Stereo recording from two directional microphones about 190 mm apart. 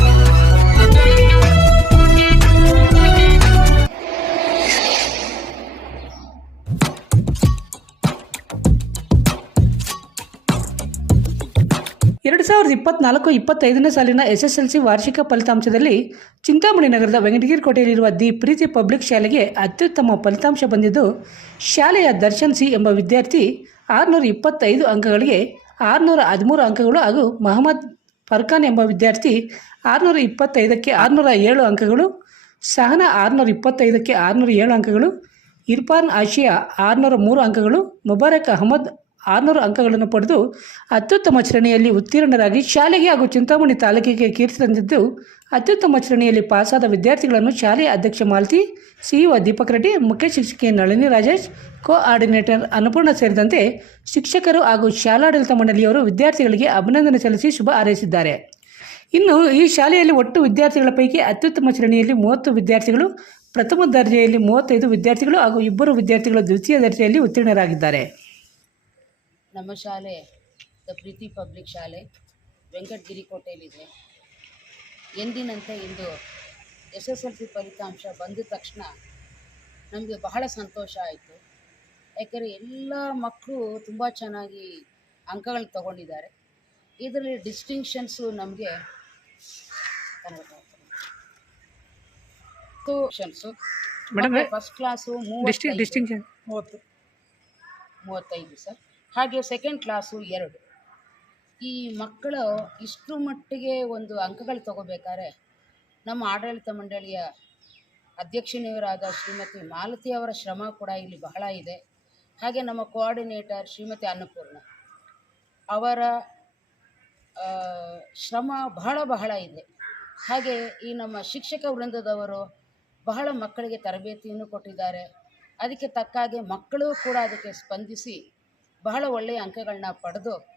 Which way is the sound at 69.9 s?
Centre (ahead or behind).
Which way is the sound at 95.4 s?
5° left (ahead or behind).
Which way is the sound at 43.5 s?
45° right (ahead or behind).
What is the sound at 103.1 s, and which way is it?
Speech, centre (ahead or behind).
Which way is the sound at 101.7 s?
25° left (ahead or behind).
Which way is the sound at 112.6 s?
Centre (ahead or behind).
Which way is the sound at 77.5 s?
Centre (ahead or behind).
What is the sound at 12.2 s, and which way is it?
A woman's voice, 30° right (ahead or behind).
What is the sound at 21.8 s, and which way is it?
A woman's voice, 45° right (ahead or behind).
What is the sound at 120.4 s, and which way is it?
Speech, centre (ahead or behind).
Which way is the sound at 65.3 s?
45° right (ahead or behind).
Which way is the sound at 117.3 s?
Centre (ahead or behind).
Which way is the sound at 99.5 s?
Centre (ahead or behind).